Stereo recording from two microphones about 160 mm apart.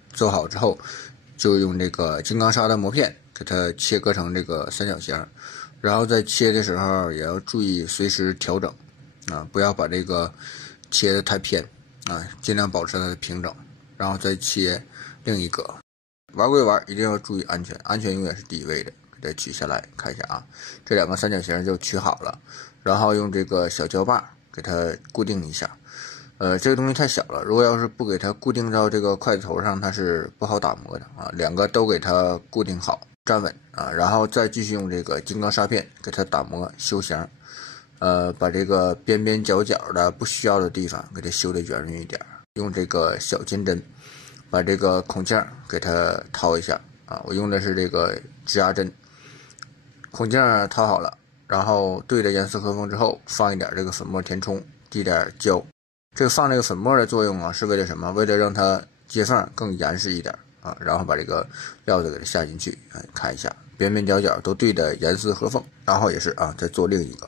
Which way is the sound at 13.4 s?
45° left (ahead or behind).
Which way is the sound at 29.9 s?
45° left (ahead or behind).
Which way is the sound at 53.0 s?
20° left (ahead or behind).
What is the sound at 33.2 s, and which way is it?
Speech, 20° left (ahead or behind).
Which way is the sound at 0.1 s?
20° left (ahead or behind).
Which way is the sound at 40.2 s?
20° left (ahead or behind).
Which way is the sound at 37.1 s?
35° left (ahead or behind).